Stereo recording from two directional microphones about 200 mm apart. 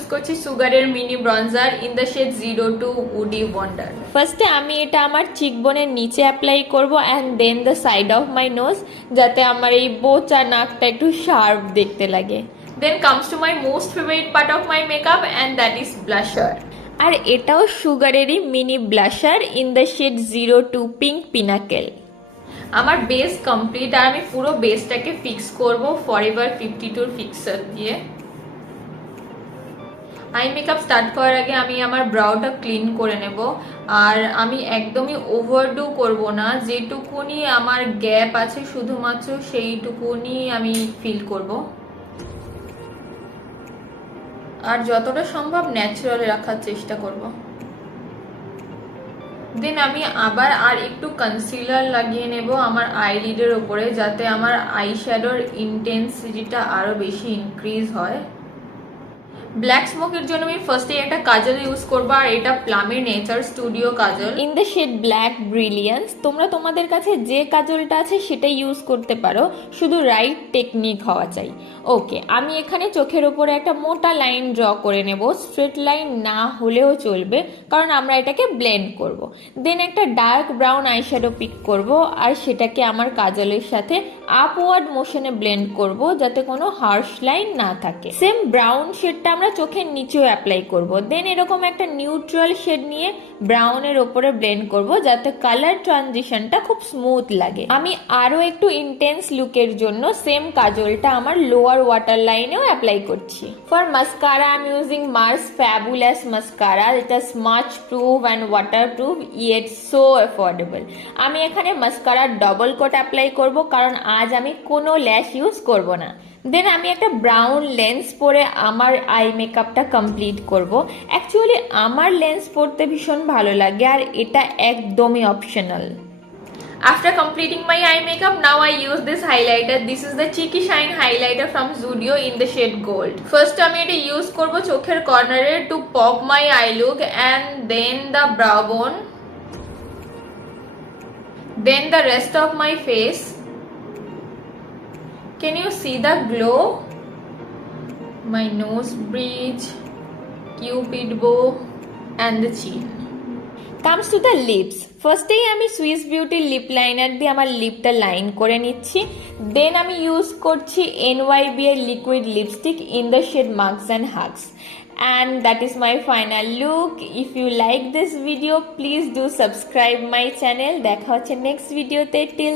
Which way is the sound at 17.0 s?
35° left (ahead or behind).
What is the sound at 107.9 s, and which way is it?
A woman's voice, 25° left (ahead or behind).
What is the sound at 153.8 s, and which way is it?
A woman's voice, 35° left (ahead or behind).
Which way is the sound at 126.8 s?
5° right (ahead or behind).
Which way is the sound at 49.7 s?
5° right (ahead or behind).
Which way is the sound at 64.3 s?
30° left (ahead or behind).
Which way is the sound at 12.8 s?
Centre (ahead or behind).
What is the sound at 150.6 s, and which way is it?
A woman's voice, 5° right (ahead or behind).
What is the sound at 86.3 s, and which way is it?
A woman's voice, 30° left (ahead or behind).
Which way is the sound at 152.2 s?
5° right (ahead or behind).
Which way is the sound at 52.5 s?
5° right (ahead or behind).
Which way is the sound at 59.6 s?
Centre (ahead or behind).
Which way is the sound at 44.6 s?
Centre (ahead or behind).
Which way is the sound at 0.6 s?
5° right (ahead or behind).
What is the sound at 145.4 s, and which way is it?
A woman's voice, 5° right (ahead or behind).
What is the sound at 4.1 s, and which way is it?
A woman's voice, 30° left (ahead or behind).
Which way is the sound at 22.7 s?
5° right (ahead or behind).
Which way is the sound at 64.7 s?
30° left (ahead or behind).